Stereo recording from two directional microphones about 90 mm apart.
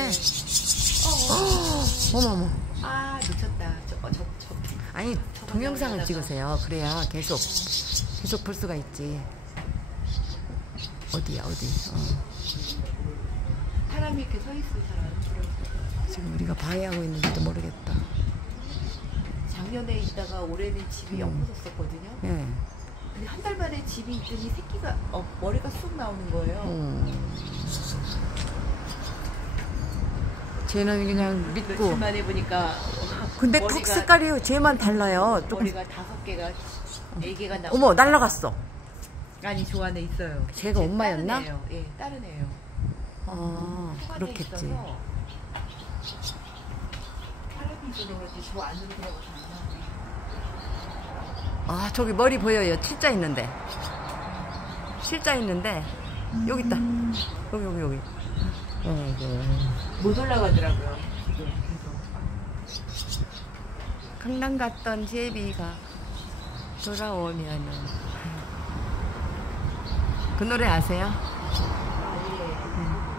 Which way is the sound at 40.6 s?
15° right (ahead or behind).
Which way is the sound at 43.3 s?
25° right (ahead or behind).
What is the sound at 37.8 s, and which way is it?
Speech, 20° right (ahead or behind).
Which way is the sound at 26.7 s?
40° right (ahead or behind).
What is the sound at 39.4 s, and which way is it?
Speech, centre (ahead or behind).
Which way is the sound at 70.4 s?
15° left (ahead or behind).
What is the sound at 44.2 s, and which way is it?
A woman's voice, 15° right (ahead or behind).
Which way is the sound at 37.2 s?
5° left (ahead or behind).